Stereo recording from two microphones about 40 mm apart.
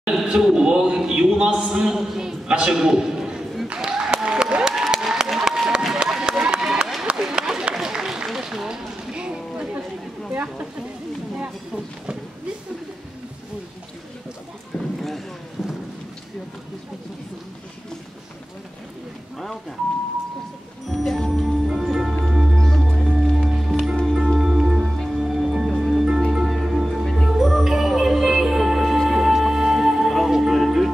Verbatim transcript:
Tove Jonassen, vær så god.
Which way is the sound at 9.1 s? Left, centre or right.
Right.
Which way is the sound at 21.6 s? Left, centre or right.
Centre.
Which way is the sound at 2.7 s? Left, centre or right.
Centre.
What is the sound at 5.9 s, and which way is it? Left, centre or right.
Run, centre.